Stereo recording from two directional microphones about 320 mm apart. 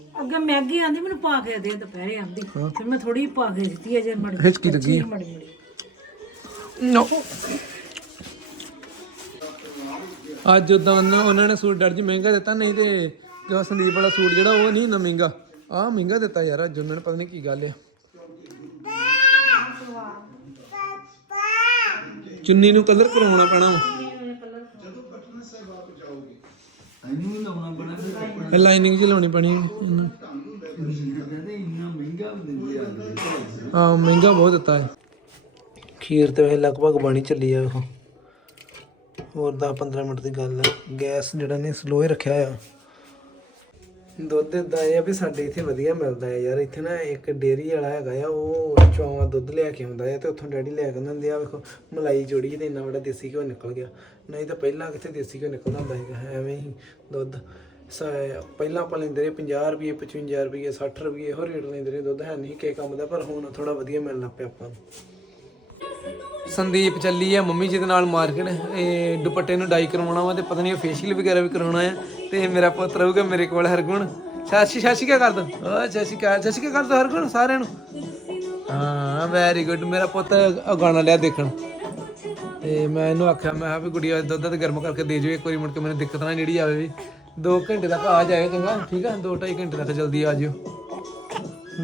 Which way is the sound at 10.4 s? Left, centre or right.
Centre.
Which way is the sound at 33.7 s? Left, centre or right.
Centre.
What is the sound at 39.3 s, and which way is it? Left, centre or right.
Speech, centre.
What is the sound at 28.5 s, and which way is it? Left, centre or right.
A man's voice, centre.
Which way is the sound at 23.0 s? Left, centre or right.
Right.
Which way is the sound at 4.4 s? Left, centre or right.
Centre.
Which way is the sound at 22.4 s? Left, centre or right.
Centre.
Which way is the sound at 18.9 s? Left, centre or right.
Left.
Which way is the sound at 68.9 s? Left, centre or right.
Centre.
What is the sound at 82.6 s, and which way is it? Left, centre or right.
A man's voice, centre.